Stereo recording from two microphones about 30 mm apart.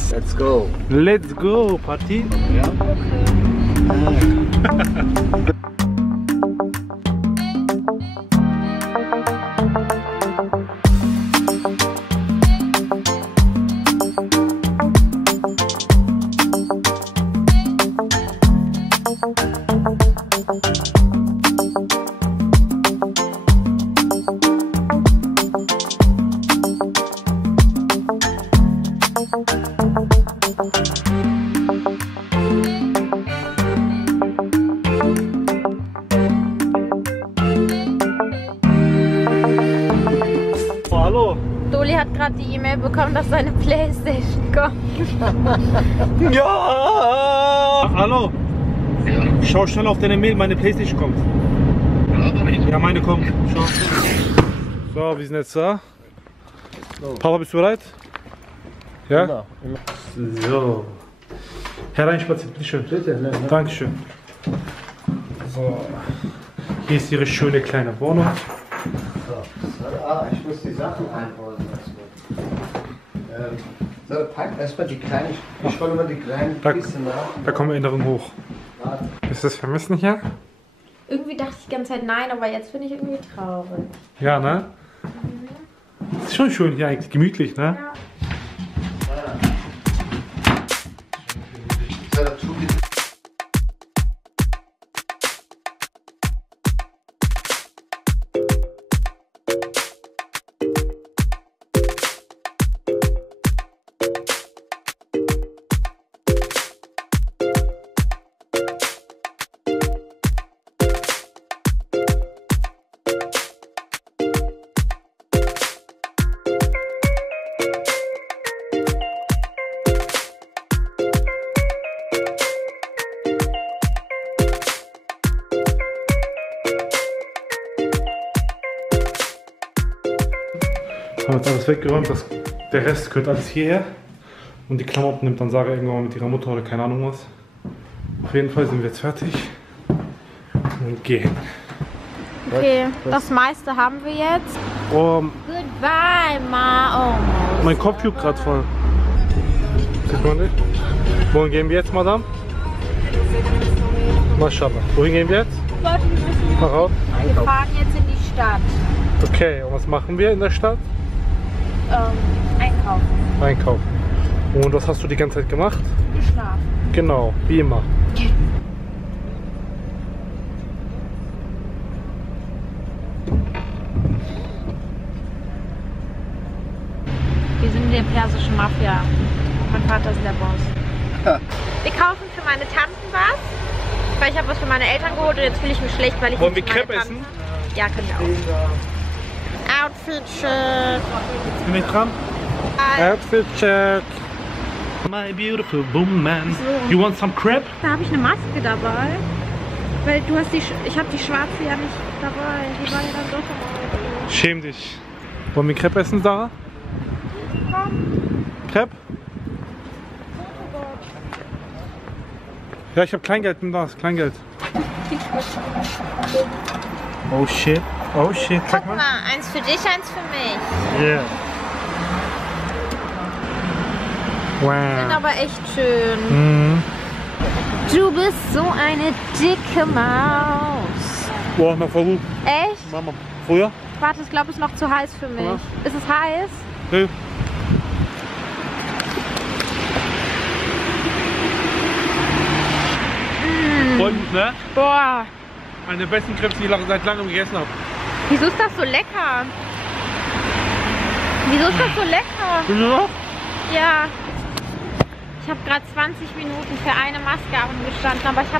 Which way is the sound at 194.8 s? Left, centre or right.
Centre.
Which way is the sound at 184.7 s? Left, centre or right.
Centre.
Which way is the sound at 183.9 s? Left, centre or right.
Left.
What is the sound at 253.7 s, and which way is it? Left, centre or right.
Speech, left.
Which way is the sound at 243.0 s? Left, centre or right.
Centre.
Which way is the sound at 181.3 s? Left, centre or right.
Left.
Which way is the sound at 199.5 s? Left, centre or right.
Right.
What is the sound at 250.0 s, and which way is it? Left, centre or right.
Vehicle, right.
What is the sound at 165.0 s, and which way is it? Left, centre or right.
Speech, right.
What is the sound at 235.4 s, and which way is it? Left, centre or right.
Speech, right.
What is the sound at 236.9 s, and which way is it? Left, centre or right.
Speech, centre.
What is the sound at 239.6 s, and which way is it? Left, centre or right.
Vehicle, centre.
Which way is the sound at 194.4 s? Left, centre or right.
Centre.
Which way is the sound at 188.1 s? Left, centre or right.
Left.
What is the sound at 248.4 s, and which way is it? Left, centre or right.
Speech, centre.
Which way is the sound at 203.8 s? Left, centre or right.
Centre.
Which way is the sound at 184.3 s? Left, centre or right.
Centre.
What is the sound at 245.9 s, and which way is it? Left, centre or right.
Speech, centre.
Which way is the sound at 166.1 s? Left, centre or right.
Centre.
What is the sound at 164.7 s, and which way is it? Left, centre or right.
Speech, right.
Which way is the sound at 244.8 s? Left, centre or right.
Centre.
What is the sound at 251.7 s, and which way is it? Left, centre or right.
Speech, right.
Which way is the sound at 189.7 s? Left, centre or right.
Centre.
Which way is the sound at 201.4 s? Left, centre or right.
Right.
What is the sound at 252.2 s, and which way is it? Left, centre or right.
Speech, right.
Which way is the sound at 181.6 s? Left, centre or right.
Centre.